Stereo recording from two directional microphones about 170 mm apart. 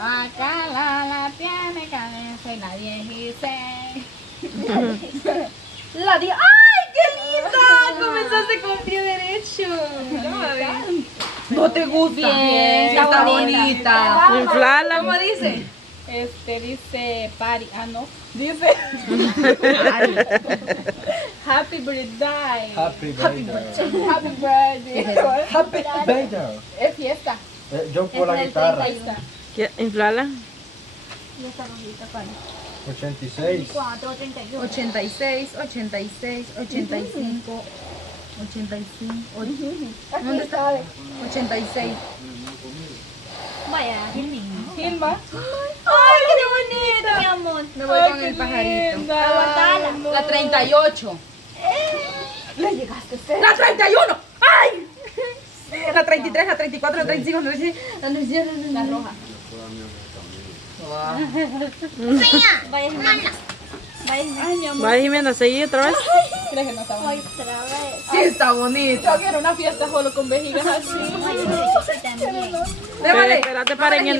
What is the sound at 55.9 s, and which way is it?
A woman's voice, 10° right (ahead or behind).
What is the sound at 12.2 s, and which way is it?
Speech, 30° right (ahead or behind).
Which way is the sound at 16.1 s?
35° left (ahead or behind).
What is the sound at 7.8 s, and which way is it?
Children playing, 10° right (ahead or behind).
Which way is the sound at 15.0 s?
20° right (ahead or behind).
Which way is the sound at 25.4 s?
5° left (ahead or behind).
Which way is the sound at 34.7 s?
15° right (ahead or behind).